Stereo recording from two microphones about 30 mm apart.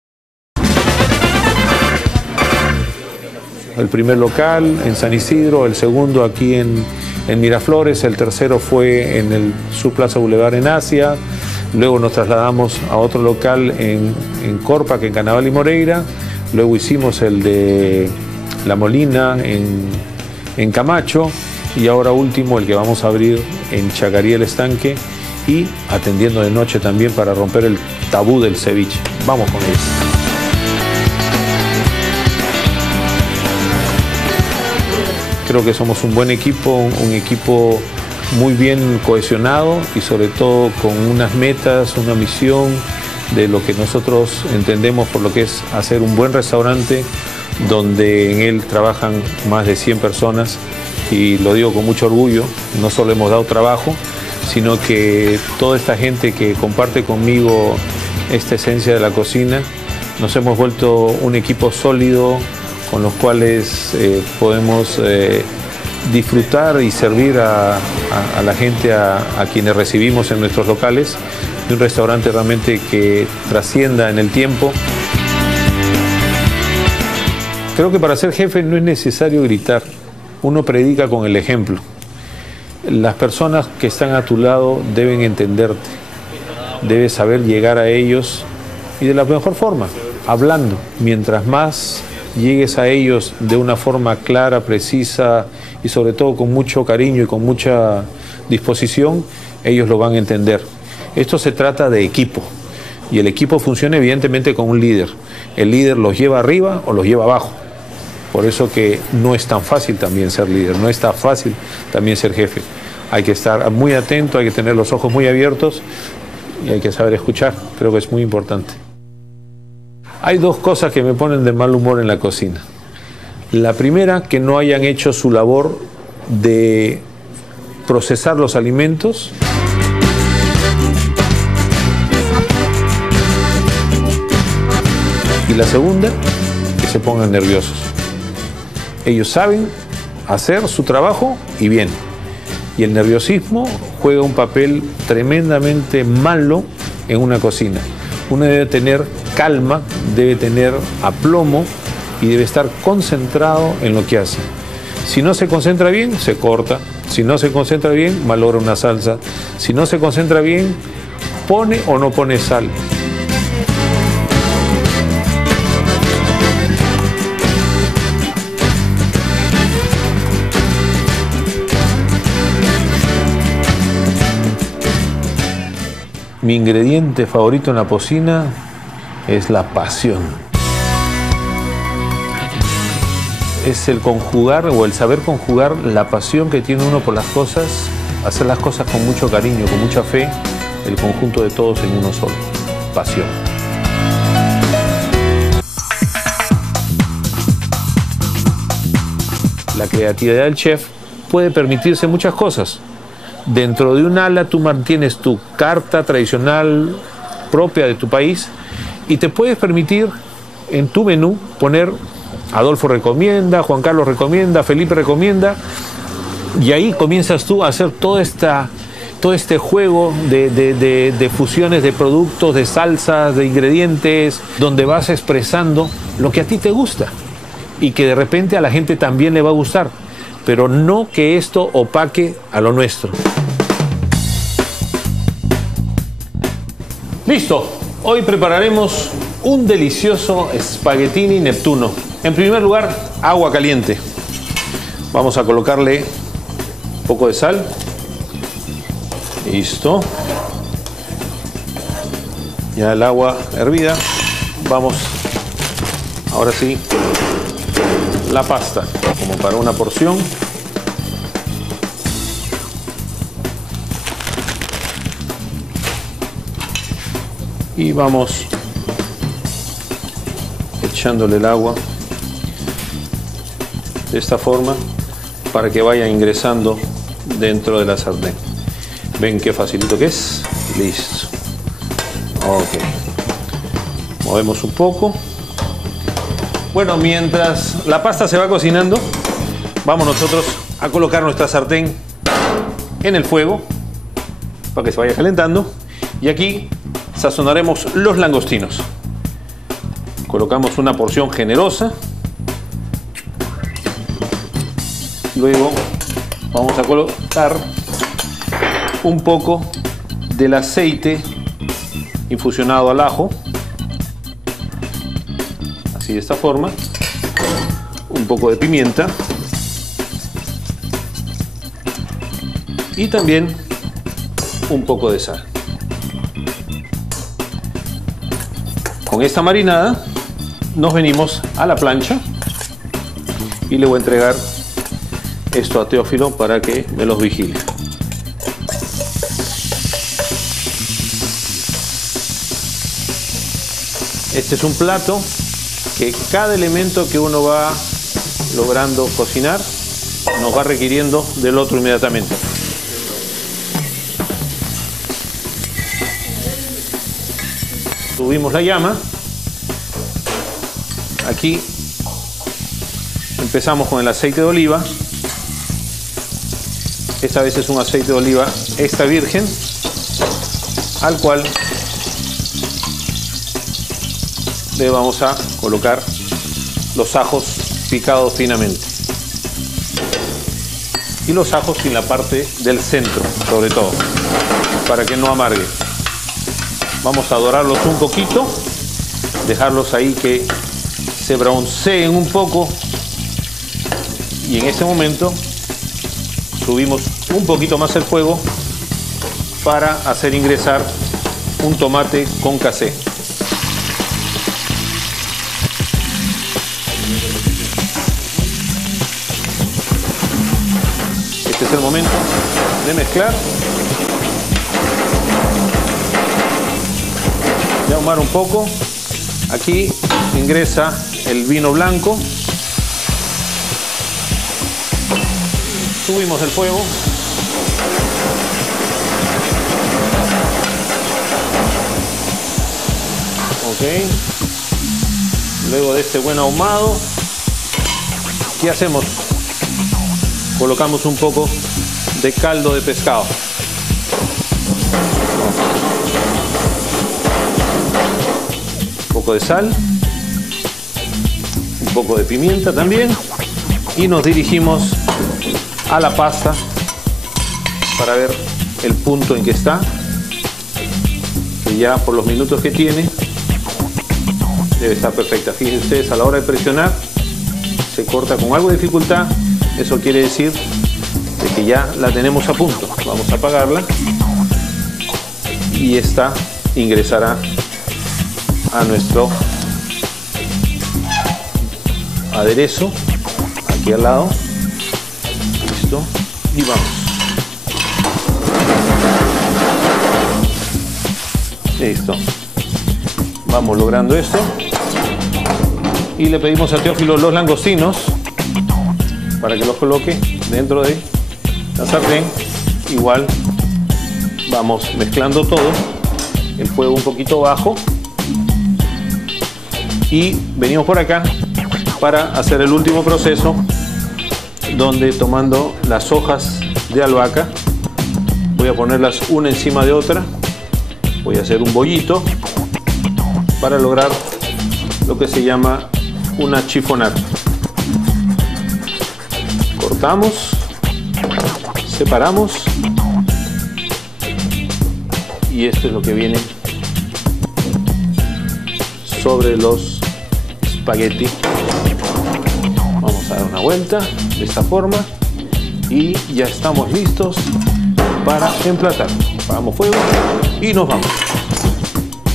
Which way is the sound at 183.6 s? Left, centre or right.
Centre.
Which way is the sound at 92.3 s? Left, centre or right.
Right.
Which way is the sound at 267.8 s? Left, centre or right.
Right.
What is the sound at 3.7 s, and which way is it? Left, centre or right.
Speech, right.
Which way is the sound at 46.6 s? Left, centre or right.
Right.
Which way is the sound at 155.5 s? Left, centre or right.
Right.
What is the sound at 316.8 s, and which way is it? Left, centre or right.
Dishes, centre.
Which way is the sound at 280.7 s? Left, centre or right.
Centre.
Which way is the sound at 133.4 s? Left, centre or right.
Centre.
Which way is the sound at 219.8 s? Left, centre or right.
Right.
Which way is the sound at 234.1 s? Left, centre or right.
Centre.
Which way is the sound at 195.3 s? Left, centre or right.
Right.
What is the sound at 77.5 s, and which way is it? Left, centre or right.
Music, centre.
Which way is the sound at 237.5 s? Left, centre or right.
Right.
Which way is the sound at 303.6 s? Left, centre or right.
Right.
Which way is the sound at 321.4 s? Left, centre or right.
Centre.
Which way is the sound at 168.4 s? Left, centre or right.
Centre.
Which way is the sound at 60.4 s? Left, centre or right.
Right.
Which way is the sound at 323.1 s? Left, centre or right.
Right.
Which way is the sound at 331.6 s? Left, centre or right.
Centre.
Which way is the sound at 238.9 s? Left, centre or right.
Centre.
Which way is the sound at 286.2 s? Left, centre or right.
Right.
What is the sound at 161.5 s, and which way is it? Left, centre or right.
Speech, right.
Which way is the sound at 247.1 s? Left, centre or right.
Right.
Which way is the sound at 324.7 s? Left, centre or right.
Right.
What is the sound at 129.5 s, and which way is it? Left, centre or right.
Music, centre.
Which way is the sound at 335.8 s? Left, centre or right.
Right.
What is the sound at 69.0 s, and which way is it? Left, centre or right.
Speech, right.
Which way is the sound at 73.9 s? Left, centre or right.
Right.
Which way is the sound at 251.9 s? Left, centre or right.
Right.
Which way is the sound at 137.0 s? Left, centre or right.
Right.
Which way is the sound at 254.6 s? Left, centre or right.
Right.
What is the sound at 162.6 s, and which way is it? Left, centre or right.
Music, right.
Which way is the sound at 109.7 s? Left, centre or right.
Right.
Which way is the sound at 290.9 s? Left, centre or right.
Right.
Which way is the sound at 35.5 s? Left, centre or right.
Right.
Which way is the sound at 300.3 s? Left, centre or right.
Right.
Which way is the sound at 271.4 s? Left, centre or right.
Right.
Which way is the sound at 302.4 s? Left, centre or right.
Centre.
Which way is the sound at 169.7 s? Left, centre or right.
Right.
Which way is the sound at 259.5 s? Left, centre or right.
Right.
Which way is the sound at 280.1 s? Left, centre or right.
Centre.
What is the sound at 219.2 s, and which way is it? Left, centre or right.
A man's voice, centre.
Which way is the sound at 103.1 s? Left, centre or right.
Right.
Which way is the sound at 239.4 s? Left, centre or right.
Right.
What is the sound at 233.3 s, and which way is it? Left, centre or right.
Drum, right.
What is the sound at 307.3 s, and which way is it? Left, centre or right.
Speech, centre.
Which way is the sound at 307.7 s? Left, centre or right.
Right.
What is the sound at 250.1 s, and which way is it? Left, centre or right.
Music, right.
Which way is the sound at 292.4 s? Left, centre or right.
Right.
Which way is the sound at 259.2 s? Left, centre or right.
Centre.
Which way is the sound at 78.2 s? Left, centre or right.
Right.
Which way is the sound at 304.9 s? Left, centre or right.
Centre.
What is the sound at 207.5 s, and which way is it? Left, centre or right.
Speech, right.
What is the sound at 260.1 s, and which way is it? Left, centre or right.
Speech, centre.